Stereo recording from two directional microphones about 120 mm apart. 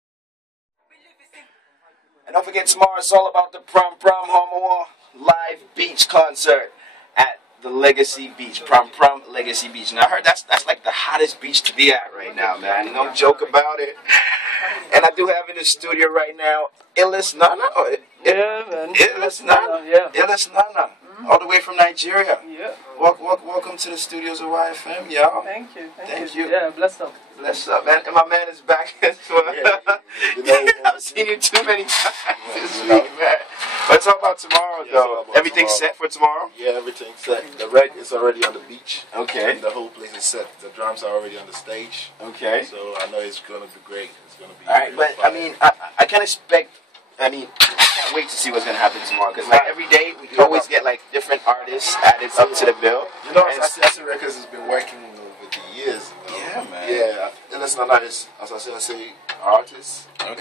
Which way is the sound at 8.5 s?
Centre (ahead or behind).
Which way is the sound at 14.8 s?
30° right (ahead or behind).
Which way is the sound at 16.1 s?
30° right (ahead or behind).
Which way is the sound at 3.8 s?
35° right (ahead or behind).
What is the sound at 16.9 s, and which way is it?
Speech, centre (ahead or behind).